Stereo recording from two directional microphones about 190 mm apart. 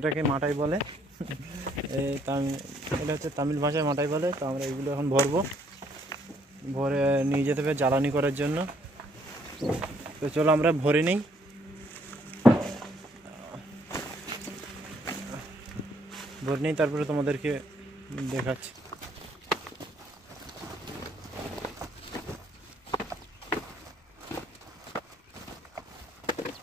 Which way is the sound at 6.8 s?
5° right (ahead or behind).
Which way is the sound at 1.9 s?
15° right (ahead or behind).